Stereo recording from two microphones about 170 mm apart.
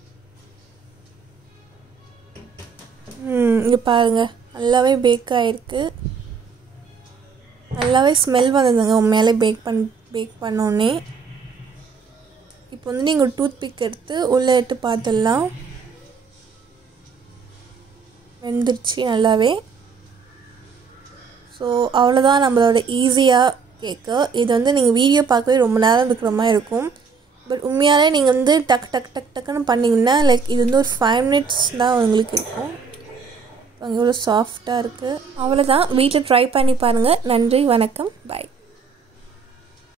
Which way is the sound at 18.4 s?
25° right (ahead or behind).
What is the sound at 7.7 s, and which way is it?
A woman's voice, 30° right (ahead or behind).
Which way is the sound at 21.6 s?
30° right (ahead or behind).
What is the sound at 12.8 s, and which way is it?
A woman's voice, 25° right (ahead or behind).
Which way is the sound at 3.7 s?
30° right (ahead or behind).